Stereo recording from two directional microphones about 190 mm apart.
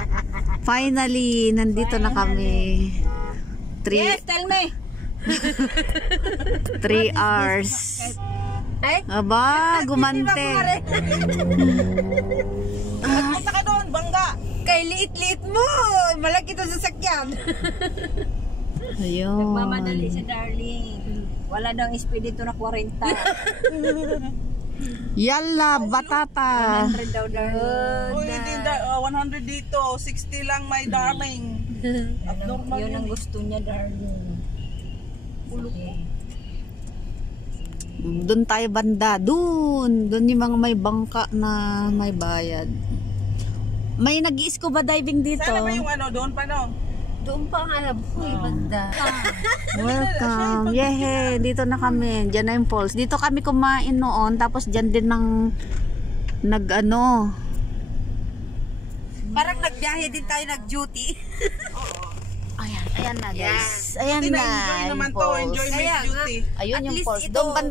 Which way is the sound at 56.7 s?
20° right (ahead or behind).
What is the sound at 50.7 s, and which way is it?
Speech, 5° right (ahead or behind).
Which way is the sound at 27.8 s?
65° right (ahead or behind).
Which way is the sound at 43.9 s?
20° left (ahead or behind).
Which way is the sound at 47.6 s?
20° left (ahead or behind).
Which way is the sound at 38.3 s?
10° left (ahead or behind).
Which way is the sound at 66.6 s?
5° left (ahead or behind).